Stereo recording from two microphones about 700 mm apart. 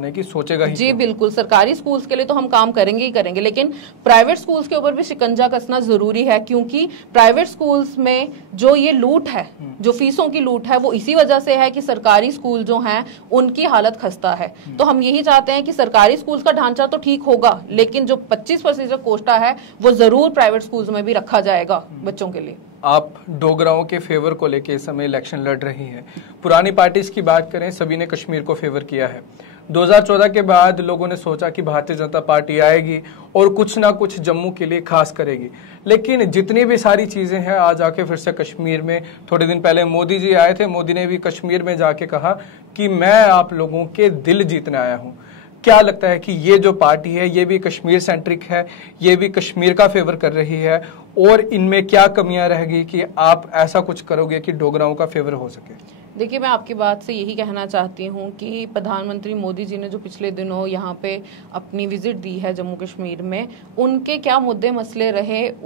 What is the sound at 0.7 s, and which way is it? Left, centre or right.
Speech, right.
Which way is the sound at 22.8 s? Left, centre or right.
Left.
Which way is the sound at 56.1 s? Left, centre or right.
Right.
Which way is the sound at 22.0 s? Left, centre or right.
Right.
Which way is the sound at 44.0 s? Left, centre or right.
Left.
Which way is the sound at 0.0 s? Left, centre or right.
Left.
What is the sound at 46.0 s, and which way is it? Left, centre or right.
Speech, left.